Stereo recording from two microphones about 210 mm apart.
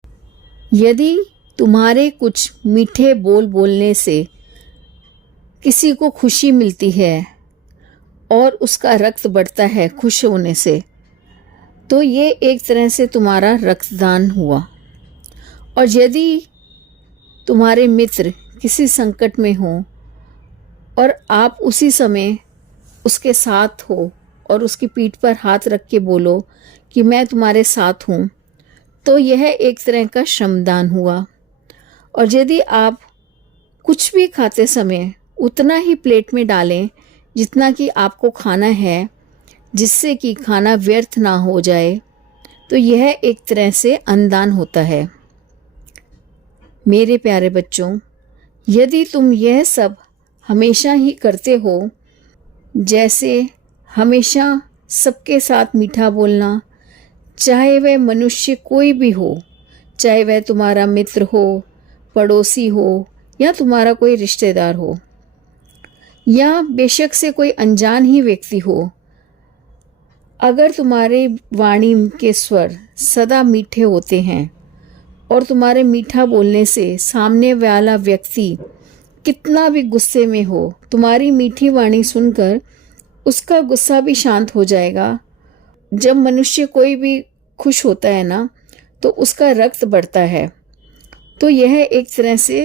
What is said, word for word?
यदि तुम्हारे कुछ मीठे बोल बोलने से किसी को खुशी मिलती है और उसका रक्त बढ़ता है खुश होने से, तो ये एक तरह से तुम्हारा रक्तदान हुआ। और यदि तुम्हारे मित्र किसी संकट में हो और आप उसी समय उसके साथ हो और उसकी पीठ पर हाथ रख के बोलो कि मैं तुम्हारे साथ हूँ, तो यह एक तरह का श्रमदान हुआ। और यदि आप कुछ भी खाते समय उतना ही प्लेट में डालें जितना कि आपको खाना है, जिससे कि खाना व्यर्थ ना हो जाए, तो यह एक तरह से अन्नदान होता है। मेरे प्यारे बच्चों, यदि तुम यह सब हमेशा ही करते हो, जैसे हमेशा सबके साथ मीठा बोलना, चाहे वह मनुष्य कोई भी हो, चाहे वह तुम्हारा मित्र हो, पड़ोसी हो या तुम्हारा कोई रिश्तेदार हो, या बेशक से कोई अनजान ही व्यक्ति हो, अगर तुम्हारे वाणी के स्वर सदा मीठे होते हैं और तुम्हारे मीठा बोलने से सामने वाला व्यक्ति कितना भी गुस्से में हो, तुम्हारी मीठी वाणी सुनकर उसका गुस्सा भी शांत हो जाएगा। जब मनुष्य कोई भी खुश होता है ना, तो उसका रक्त बढ़ता है। तो यह एक तरह से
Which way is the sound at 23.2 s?
55° right (ahead or behind).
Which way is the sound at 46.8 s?
45° right (ahead or behind).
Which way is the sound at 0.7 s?
50° right (ahead or behind).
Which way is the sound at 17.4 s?
45° right (ahead or behind).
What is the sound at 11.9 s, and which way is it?
A woman's voice, 40° right (ahead or behind).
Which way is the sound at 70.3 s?
45° right (ahead or behind).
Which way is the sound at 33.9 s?
40° right (ahead or behind).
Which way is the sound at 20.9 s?
45° right (ahead or behind).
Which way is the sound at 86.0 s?
35° right (ahead or behind).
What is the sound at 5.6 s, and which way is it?
Speech, 45° right (ahead or behind).